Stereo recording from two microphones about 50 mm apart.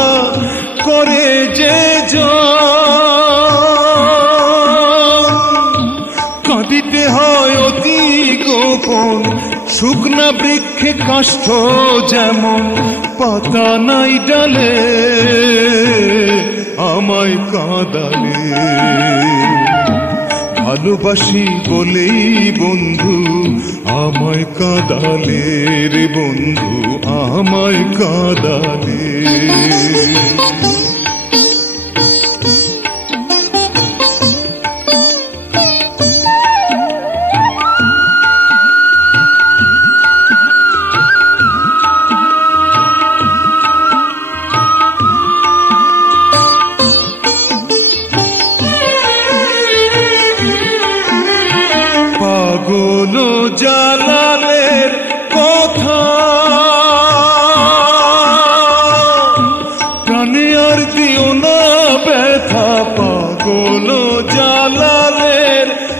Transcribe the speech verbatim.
করে যে কাঁদিতে হয় অতি গোপন, শুকনা বৃক্ষে কাষ্ঠ যেমন পাতা নাই ডালে, আমায় কাঁদালে। ভালোবাসি বলেই বন্ধু আমায় কাঁদালে রে বন্ধু, আমায় কাঁদালে। পাগল জালালের কথা প্রাণে আর দিও না ব্যথা, পাগল জালালের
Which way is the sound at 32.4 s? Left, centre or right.
Left.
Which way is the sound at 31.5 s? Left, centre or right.
Left.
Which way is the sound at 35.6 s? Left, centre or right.
Left.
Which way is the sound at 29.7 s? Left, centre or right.
Left.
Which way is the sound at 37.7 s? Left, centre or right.
Left.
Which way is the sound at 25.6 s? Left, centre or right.
Left.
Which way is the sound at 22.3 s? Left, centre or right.
Left.